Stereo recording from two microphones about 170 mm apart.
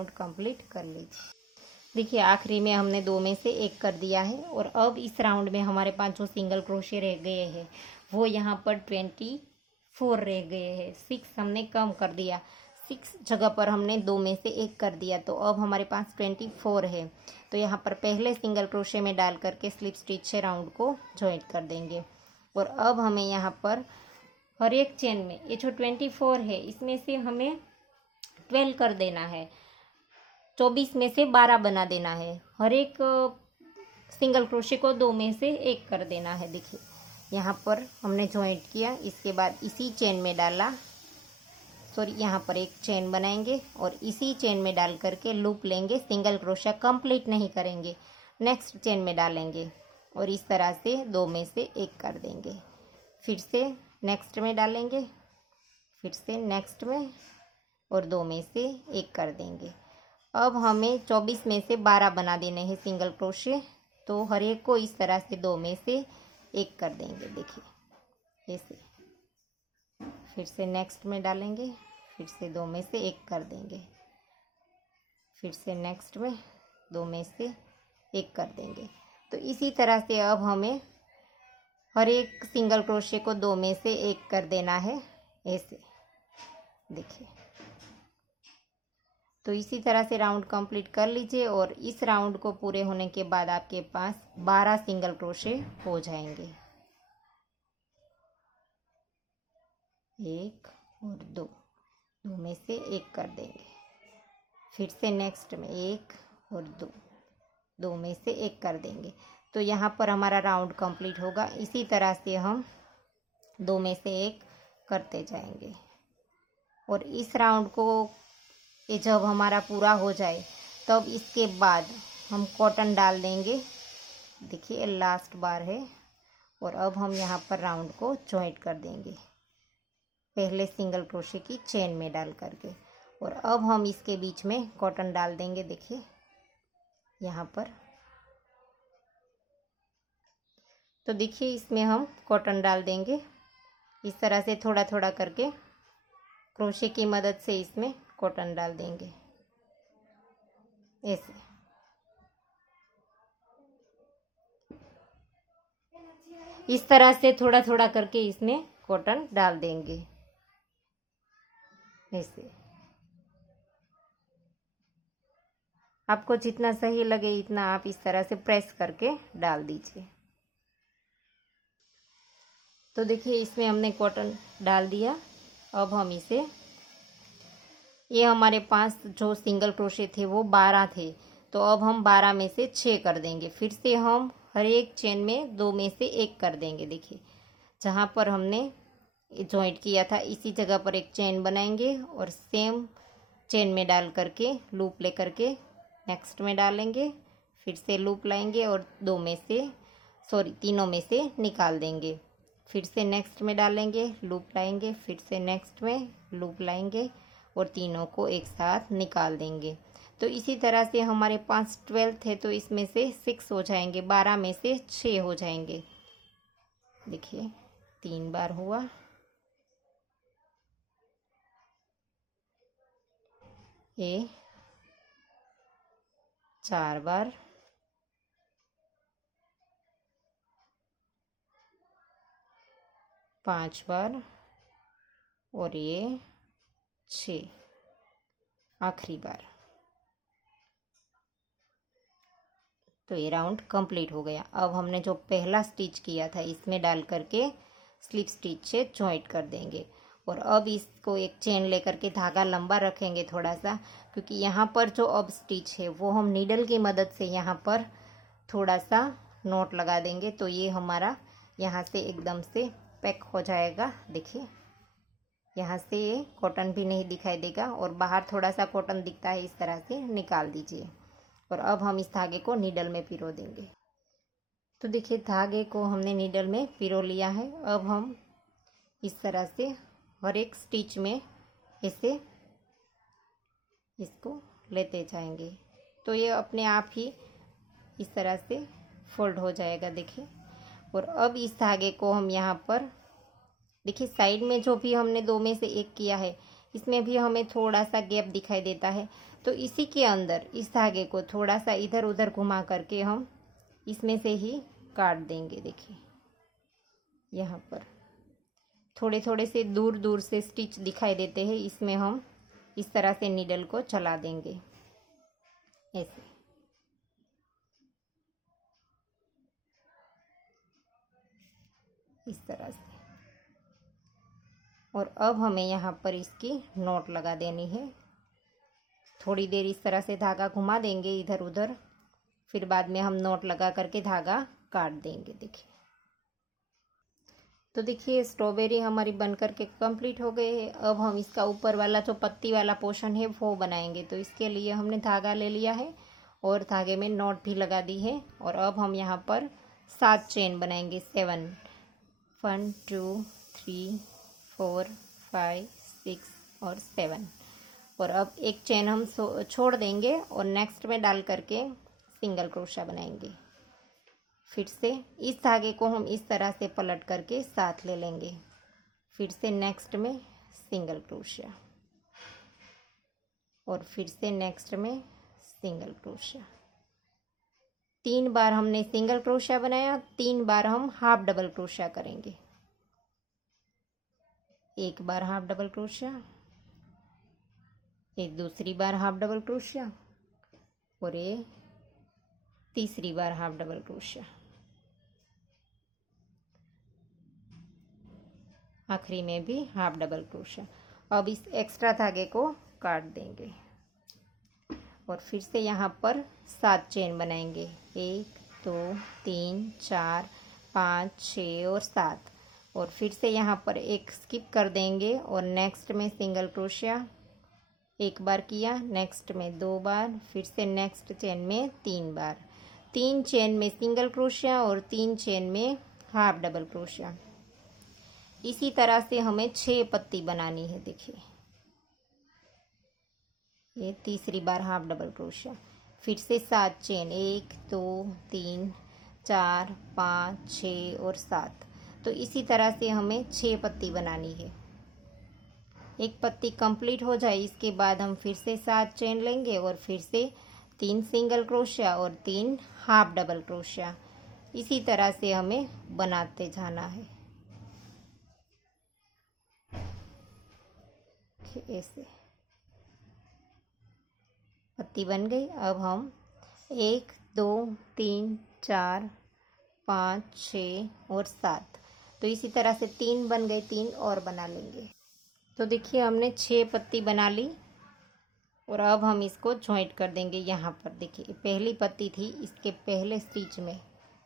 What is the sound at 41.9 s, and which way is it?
A woman's voice, 25° right (ahead or behind).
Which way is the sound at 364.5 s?
25° right (ahead or behind).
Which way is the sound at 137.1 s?
20° right (ahead or behind).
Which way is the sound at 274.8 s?
20° right (ahead or behind).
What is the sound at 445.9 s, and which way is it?
A woman's voice, 30° right (ahead or behind).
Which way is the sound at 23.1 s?
20° right (ahead or behind).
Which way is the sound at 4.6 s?
40° right (ahead or behind).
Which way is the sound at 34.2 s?
25° right (ahead or behind).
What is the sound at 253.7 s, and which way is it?
A woman's voice, 25° right (ahead or behind).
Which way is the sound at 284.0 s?
25° right (ahead or behind).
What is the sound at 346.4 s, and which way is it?
A woman's voice, 25° right (ahead or behind).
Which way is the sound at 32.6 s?
35° right (ahead or behind).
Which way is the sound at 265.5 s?
20° right (ahead or behind).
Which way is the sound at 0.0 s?
25° right (ahead or behind).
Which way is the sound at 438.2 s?
25° right (ahead or behind).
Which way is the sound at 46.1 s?
25° right (ahead or behind).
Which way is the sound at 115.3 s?
20° right (ahead or behind).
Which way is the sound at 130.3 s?
15° right (ahead or behind).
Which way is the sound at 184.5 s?
30° right (ahead or behind).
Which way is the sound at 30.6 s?
30° right (ahead or behind).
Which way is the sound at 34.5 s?
35° right (ahead or behind).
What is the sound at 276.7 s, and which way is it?
A woman's voice, 25° right (ahead or behind).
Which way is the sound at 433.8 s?
25° right (ahead or behind).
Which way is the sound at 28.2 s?
35° right (ahead or behind).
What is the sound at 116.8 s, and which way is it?
A woman's voice, 20° right (ahead or behind).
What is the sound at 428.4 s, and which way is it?
Speech, 25° right (ahead or behind).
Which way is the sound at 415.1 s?
30° right (ahead or behind).